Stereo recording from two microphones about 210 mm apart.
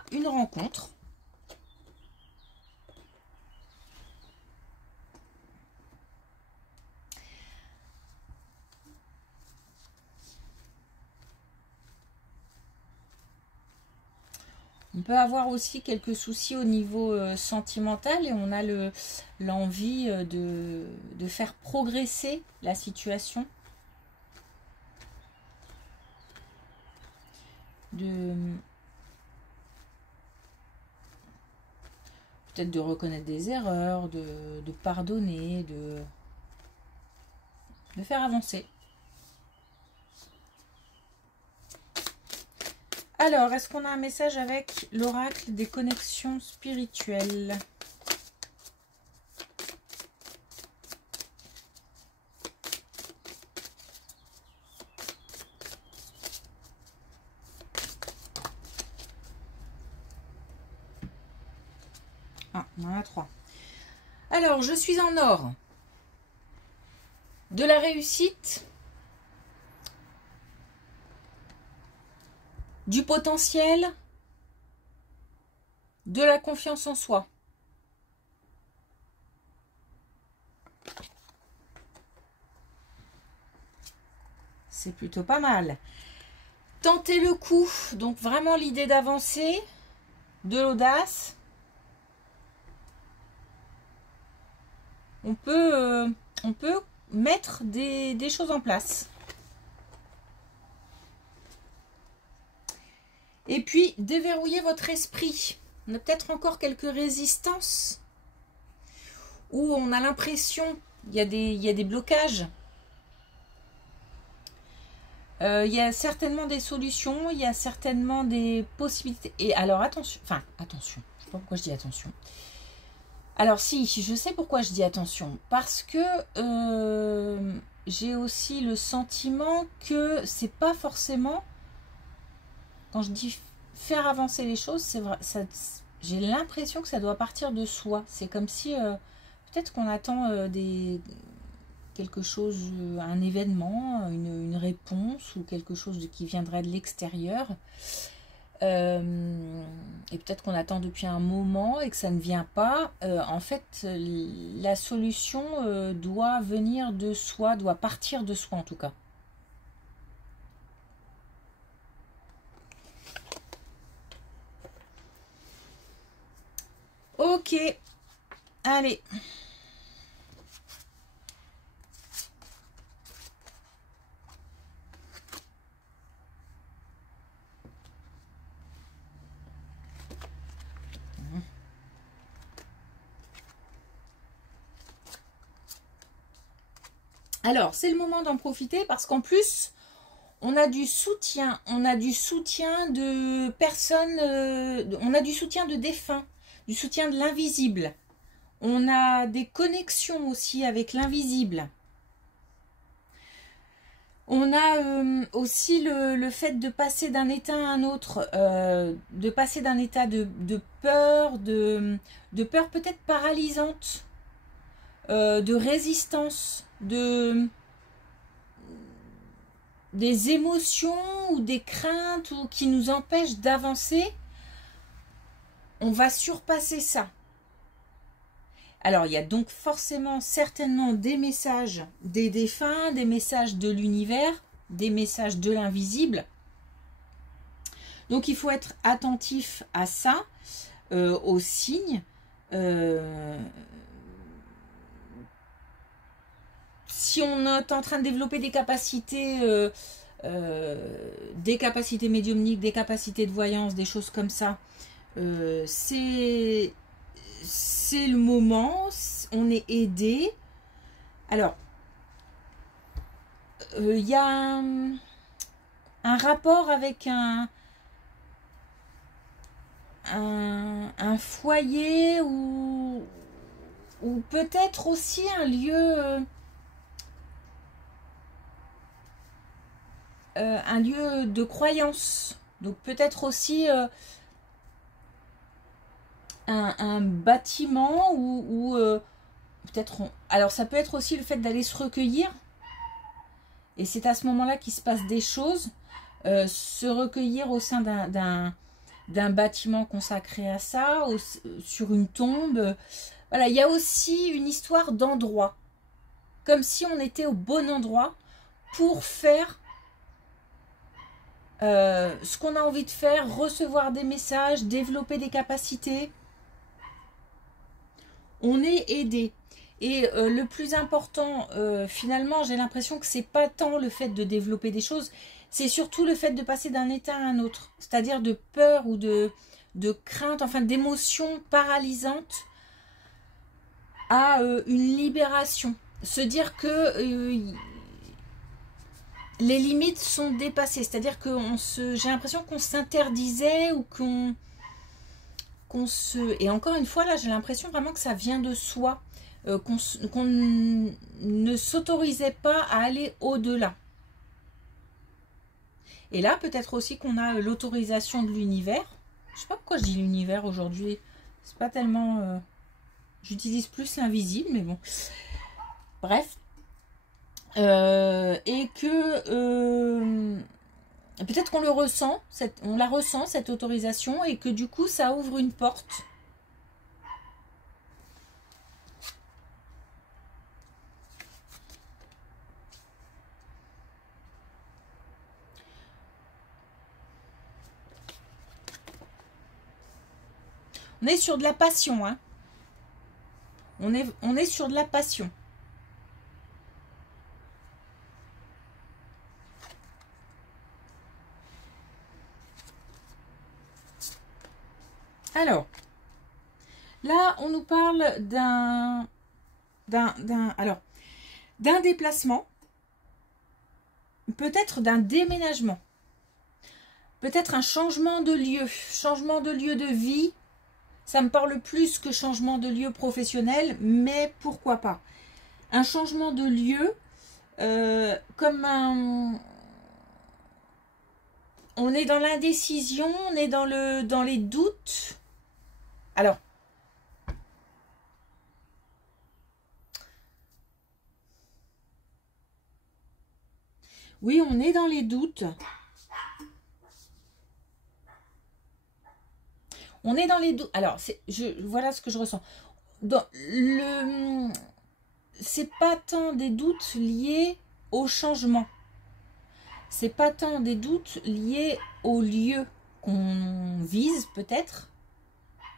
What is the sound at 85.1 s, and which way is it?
Speech, 30° left (ahead or behind).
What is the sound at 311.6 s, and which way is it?
Speech, 30° left (ahead or behind).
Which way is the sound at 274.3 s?
35° left (ahead or behind).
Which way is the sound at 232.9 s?
30° left (ahead or behind).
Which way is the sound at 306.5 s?
30° left (ahead or behind).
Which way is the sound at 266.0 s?
30° left (ahead or behind).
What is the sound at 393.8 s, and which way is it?
Speech, 35° left (ahead or behind).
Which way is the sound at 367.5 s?
30° left (ahead or behind).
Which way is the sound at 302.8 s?
30° left (ahead or behind).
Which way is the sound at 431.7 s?
30° left (ahead or behind).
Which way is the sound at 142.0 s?
25° left (ahead or behind).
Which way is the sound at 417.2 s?
30° left (ahead or behind).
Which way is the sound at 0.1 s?
35° left (ahead or behind).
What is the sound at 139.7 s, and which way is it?
Speech, 25° left (ahead or behind).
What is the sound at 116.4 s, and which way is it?
A woman's voice, 25° left (ahead or behind).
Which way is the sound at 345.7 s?
30° left (ahead or behind).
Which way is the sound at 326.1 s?
30° left (ahead or behind).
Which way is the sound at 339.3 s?
35° left (ahead or behind).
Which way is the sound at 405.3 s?
35° left (ahead or behind).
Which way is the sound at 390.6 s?
30° left (ahead or behind).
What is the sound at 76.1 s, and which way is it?
Speech, 30° left (ahead or behind).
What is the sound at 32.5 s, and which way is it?
A woman's voice, 30° left (ahead or behind).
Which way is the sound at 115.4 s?
30° left (ahead or behind).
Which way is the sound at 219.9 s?
30° left (ahead or behind).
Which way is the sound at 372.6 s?
30° left (ahead or behind).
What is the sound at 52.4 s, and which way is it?
Typewriter, 20° left (ahead or behind).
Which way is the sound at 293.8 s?
30° left (ahead or behind).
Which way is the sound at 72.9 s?
30° left (ahead or behind).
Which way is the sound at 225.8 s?
35° left (ahead or behind).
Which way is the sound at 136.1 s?
30° left (ahead or behind).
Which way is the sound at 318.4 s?
35° left (ahead or behind).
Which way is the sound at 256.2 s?
35° left (ahead or behind).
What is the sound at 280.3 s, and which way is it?
Speech, 35° left (ahead or behind).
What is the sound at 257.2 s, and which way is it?
Speech, 35° left (ahead or behind).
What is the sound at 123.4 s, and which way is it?
A woman's voice, 30° left (ahead or behind).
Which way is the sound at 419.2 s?
30° left (ahead or behind).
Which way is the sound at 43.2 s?
30° left (ahead or behind).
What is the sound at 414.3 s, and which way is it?
A woman's voice, 30° left (ahead or behind).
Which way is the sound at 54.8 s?
20° left (ahead or behind).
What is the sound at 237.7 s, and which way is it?
A woman's voice, 30° left (ahead or behind).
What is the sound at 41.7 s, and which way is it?
Shuffling cards, 20° left (ahead or behind).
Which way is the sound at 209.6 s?
30° left (ahead or behind).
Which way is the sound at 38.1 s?
30° left (ahead or behind).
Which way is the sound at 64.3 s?
35° left (ahead or behind).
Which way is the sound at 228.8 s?
30° left (ahead or behind).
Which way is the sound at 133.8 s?
25° left (ahead or behind).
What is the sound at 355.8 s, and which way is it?
Speech, 35° left (ahead or behind).